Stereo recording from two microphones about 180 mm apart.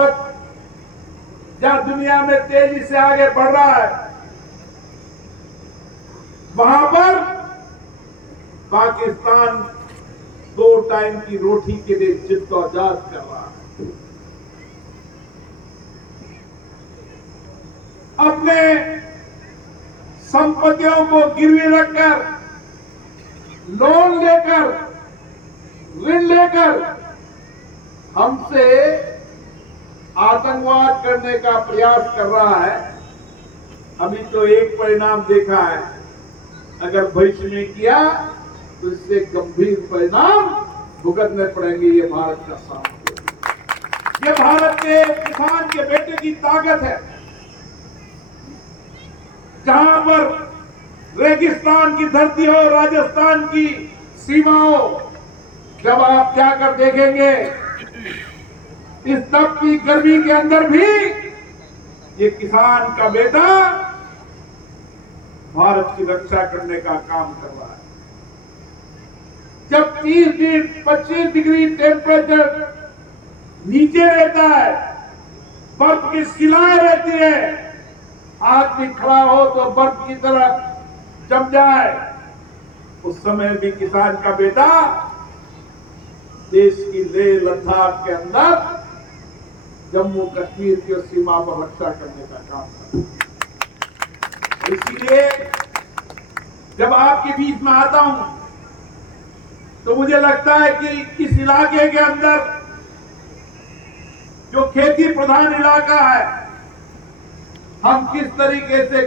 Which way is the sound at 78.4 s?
50° left (ahead or behind).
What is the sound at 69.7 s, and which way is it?
A man's voice, 50° left (ahead or behind).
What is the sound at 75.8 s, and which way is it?
A man's voice, 50° left (ahead or behind).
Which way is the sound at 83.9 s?
50° left (ahead or behind).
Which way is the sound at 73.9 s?
50° left (ahead or behind).